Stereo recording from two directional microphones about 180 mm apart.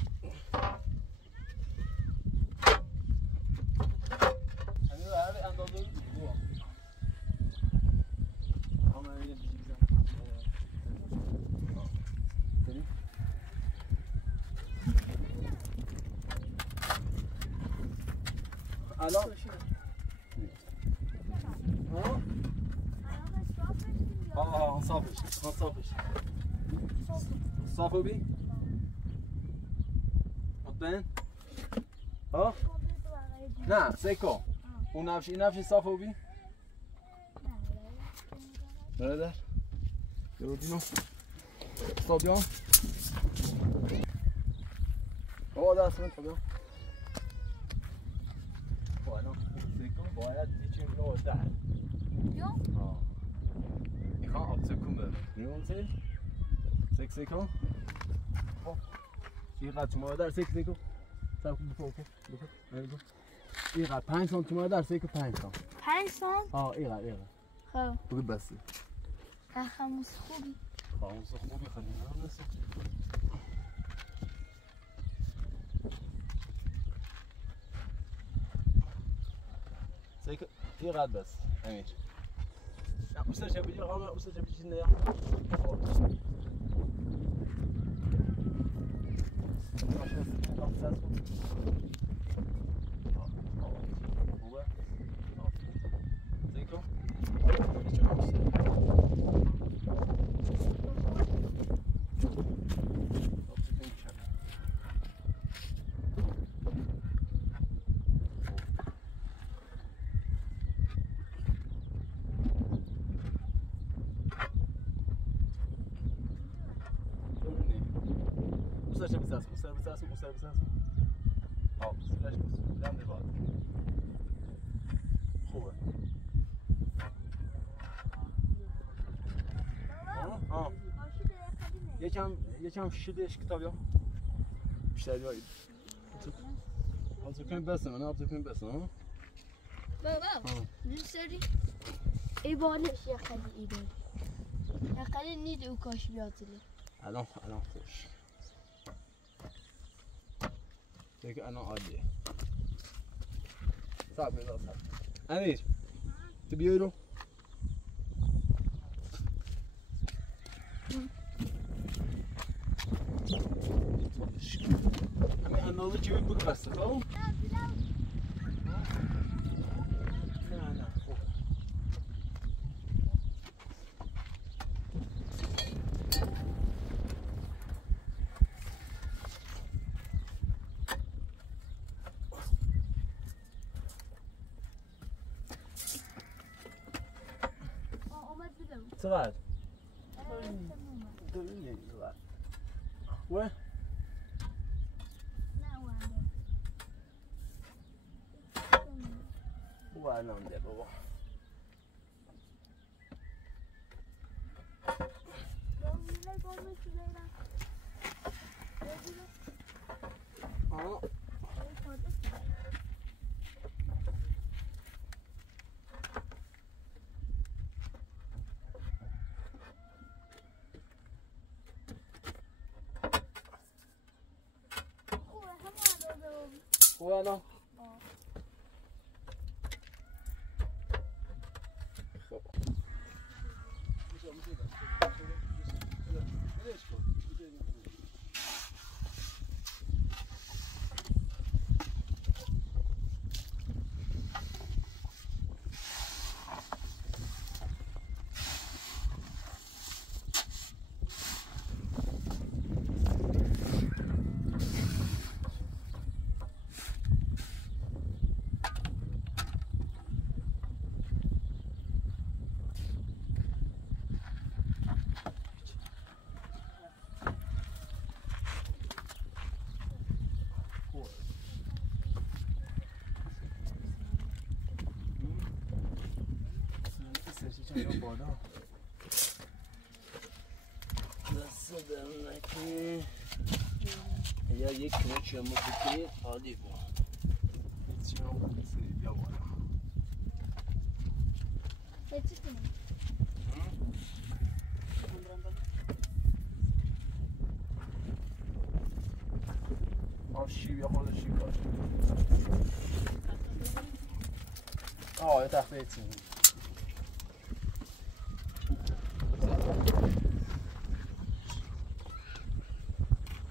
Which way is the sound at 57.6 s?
Centre (ahead or behind).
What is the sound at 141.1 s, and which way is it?
Speech, 40° left (ahead or behind).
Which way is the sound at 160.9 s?
Centre (ahead or behind).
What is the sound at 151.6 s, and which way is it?
Speech, 10° left (ahead or behind).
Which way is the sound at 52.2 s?
5° left (ahead or behind).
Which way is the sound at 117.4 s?
Centre (ahead or behind).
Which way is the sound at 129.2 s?
10° right (ahead or behind).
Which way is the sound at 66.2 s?
35° left (ahead or behind).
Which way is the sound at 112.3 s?
Centre (ahead or behind).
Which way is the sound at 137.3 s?
Centre (ahead or behind).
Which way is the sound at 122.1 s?
Centre (ahead or behind).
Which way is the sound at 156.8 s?
10° right (ahead or behind).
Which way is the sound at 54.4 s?
5° right (ahead or behind).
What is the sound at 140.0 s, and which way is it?
Speech, 55° left (ahead or behind).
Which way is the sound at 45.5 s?
10° left (ahead or behind).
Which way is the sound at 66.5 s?
15° left (ahead or behind).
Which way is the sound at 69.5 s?
25° left (ahead or behind).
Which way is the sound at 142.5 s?
30° left (ahead or behind).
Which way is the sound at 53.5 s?
Centre (ahead or behind).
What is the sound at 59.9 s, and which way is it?
Speech, centre (ahead or behind).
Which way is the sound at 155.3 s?
10° right (ahead or behind).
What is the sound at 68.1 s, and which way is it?
Speech, 15° left (ahead or behind).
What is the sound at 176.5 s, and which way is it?
Wind noise, centre (ahead or behind).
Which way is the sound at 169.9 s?
Centre (ahead or behind).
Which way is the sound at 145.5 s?
5° left (ahead or behind).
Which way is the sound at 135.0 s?
5° left (ahead or behind).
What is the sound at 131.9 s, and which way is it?
Speech, 5° right (ahead or behind).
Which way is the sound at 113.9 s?
Centre (ahead or behind).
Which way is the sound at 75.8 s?
25° left (ahead or behind).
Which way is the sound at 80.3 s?
Centre (ahead or behind).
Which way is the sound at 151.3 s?
5° right (ahead or behind).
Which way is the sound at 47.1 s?
20° right (ahead or behind).